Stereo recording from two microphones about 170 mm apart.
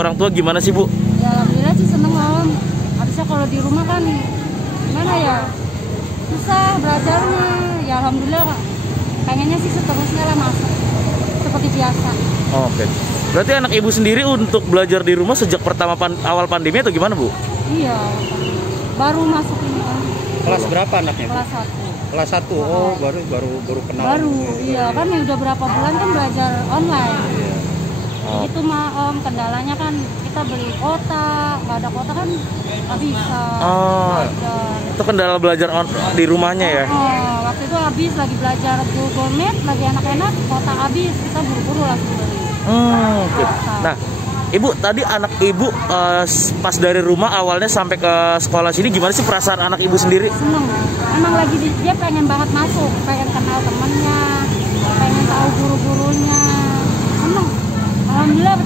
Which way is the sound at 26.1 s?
35° right (ahead or behind).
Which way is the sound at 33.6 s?
10° right (ahead or behind).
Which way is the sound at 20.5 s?
65° right (ahead or behind).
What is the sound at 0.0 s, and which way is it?
Speech, 10° right (ahead or behind).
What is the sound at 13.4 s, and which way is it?
Speech, 10° right (ahead or behind).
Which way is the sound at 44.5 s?
10° right (ahead or behind).